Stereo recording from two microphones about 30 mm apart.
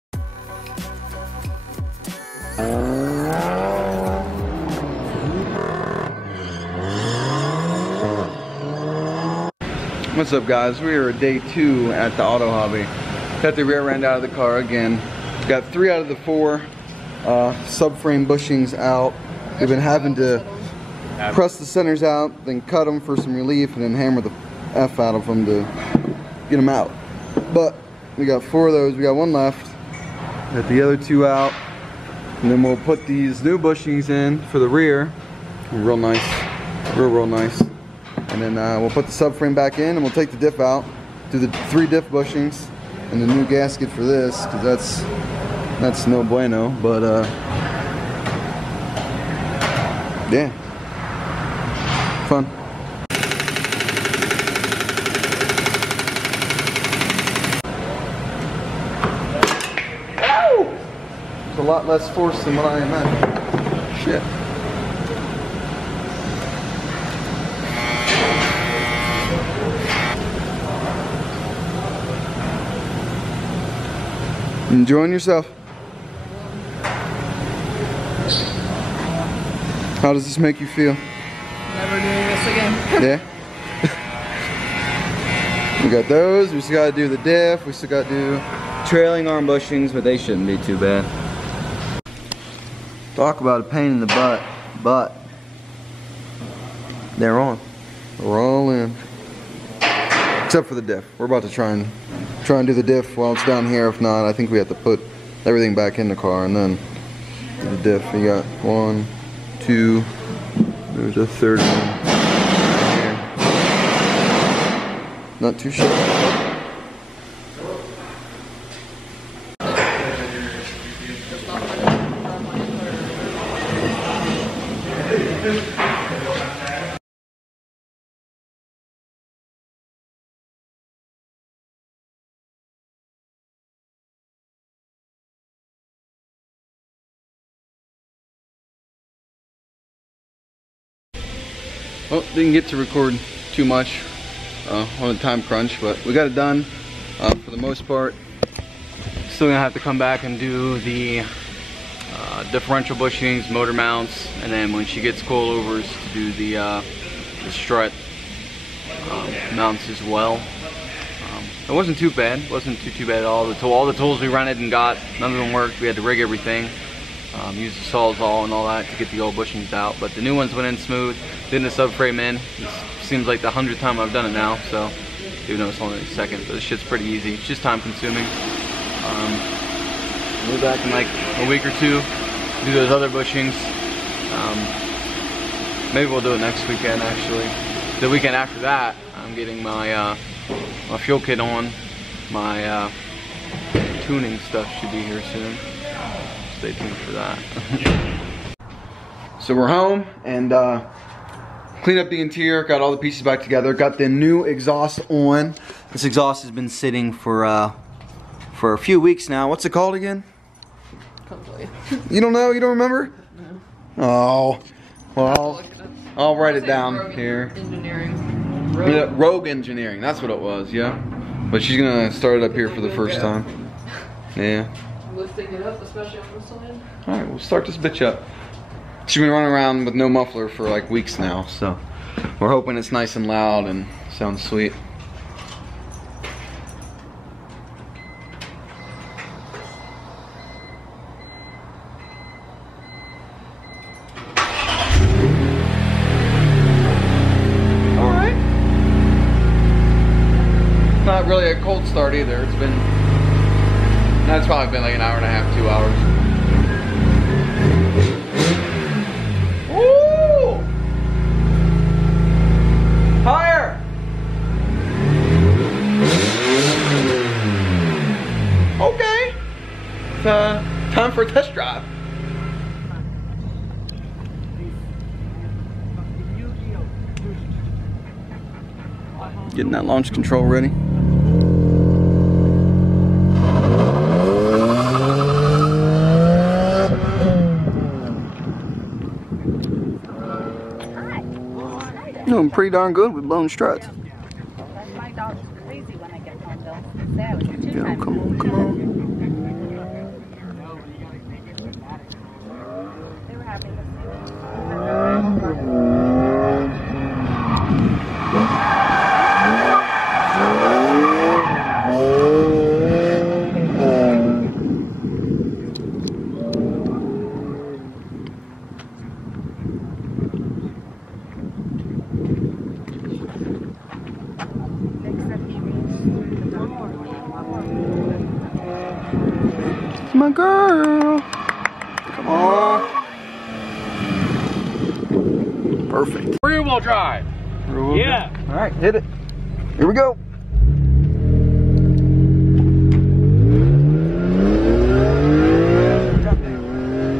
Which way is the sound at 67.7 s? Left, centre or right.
Centre.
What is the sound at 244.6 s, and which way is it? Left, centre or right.
Vehicle, centre.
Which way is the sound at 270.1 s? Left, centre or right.
Centre.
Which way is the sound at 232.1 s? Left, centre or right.
Centre.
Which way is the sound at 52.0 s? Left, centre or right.
Centre.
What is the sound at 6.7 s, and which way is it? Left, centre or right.
Vehicle, centre.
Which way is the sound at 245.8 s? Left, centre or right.
Centre.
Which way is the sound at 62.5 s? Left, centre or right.
Centre.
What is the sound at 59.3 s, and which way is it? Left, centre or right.
Ping, centre.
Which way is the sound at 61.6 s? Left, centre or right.
Right.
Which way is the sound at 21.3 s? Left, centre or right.
Centre.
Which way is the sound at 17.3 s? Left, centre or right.
Left.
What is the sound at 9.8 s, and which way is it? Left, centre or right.
Speech, centre.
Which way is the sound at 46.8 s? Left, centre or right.
Centre.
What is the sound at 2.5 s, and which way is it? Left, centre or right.
Vehicle, centre.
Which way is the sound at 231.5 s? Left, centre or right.
Centre.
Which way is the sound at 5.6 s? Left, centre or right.
Centre.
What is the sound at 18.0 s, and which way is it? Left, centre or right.
Speech, centre.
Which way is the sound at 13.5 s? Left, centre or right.
Left.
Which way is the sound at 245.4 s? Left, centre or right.
Centre.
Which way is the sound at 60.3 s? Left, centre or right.
Centre.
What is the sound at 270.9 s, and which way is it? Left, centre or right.
Vehicle, centre.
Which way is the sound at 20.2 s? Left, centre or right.
Left.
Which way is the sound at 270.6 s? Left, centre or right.
Centre.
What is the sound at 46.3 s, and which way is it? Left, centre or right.
Speech, left.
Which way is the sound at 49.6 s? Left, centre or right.
Centre.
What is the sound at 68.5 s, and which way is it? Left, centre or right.
Vehicle, centre.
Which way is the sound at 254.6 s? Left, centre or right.
Centre.